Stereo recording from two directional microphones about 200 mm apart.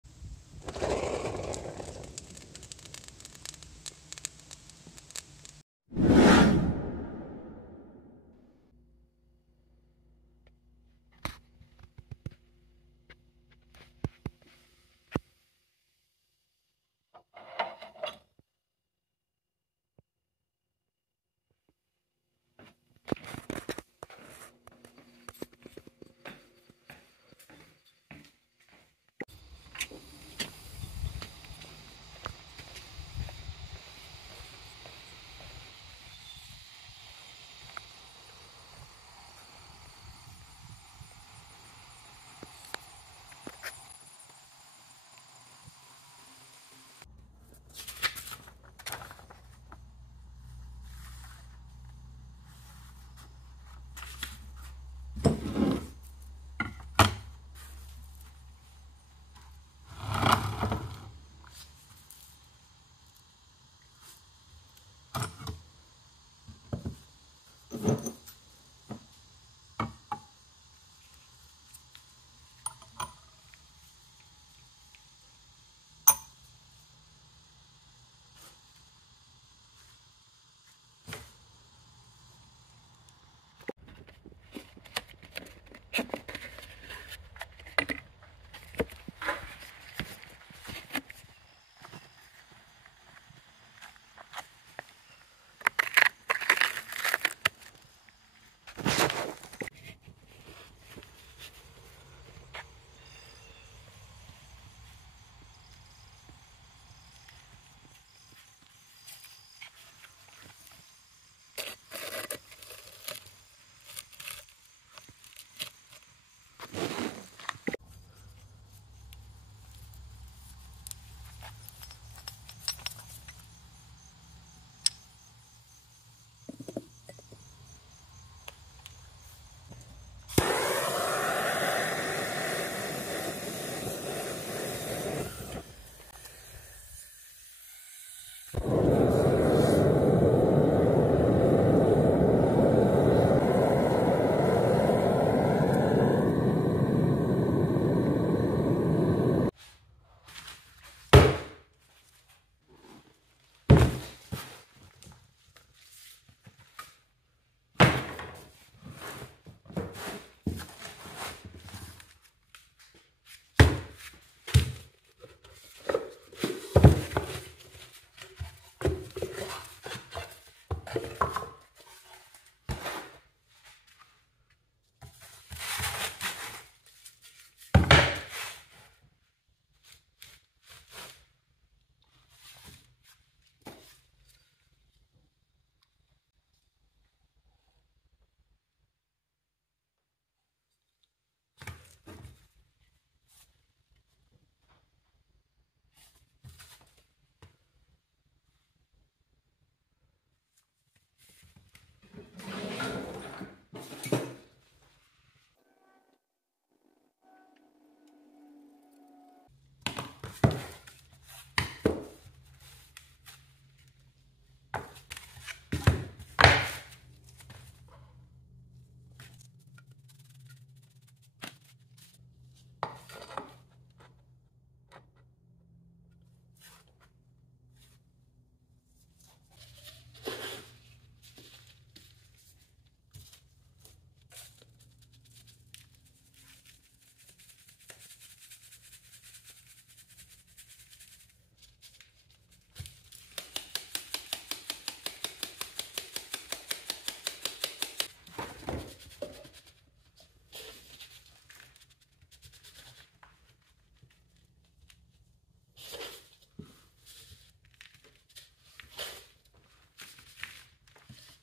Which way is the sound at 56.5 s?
5° left (ahead or behind).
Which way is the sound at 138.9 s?
15° left (ahead or behind).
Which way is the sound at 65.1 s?
5° left (ahead or behind).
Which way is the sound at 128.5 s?
30° left (ahead or behind).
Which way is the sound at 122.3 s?
30° left (ahead or behind).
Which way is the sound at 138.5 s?
5° left (ahead or behind).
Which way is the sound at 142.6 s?
20° left (ahead or behind).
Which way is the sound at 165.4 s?
10° right (ahead or behind).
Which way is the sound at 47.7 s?
25° left (ahead or behind).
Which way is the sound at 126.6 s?
10° left (ahead or behind).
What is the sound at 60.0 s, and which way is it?
Vehicle, 5° left (ahead or behind).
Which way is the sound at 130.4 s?
10° left (ahead or behind).